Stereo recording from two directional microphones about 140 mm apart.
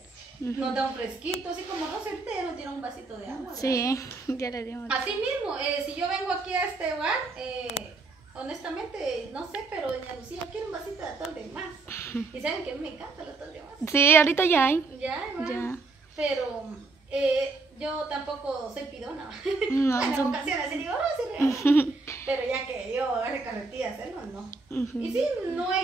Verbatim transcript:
Nos da un fresquito, así como no sé, ahorita ya nos dieron un vasito de agua. Sí, ¿verdad? Ya le dimos. Así mismo, eh, si yo vengo aquí a este hogar, eh, honestamente, no sé, pero doña Lucía quiere un vasito de atole más. Y saben que a mí me encanta el atole más. Sí, ahorita ya hay. Ya, ya. Pero eh, yo tampoco soy pidona. No, en son... ocasiones, y digo, oh, sí, pero ya que yo agarre carretilla hacerlo, no. Uh-huh. Y sí, no he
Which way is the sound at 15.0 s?
5° right (ahead or behind).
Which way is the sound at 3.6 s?
20° left (ahead or behind).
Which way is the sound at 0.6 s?
5° right (ahead or behind).